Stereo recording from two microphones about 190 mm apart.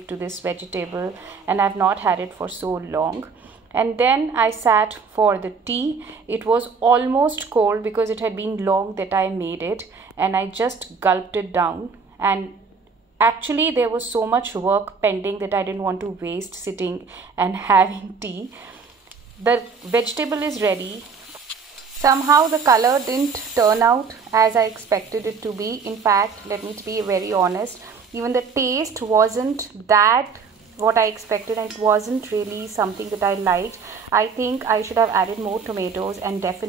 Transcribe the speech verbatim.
to this vegetable, and I've not had it for so long. And then I sat for the tea. It was almost cold because it had been long that I made it, and I just gulped it down. And actually there was so much work pending that I didn't want to waste sitting and having tea. The vegetable is ready. Somehow the color didn't turn out as I expected it to be. In fact, let me be very honest, even the taste wasn't that what I expected, and it wasn't really something that I liked. I think I should have added more tomatoes and definitely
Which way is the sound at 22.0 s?
15° right (ahead or behind).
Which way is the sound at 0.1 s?
10° right (ahead or behind).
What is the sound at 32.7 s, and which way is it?
Speech, 15° right (ahead or behind).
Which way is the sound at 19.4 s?
15° right (ahead or behind).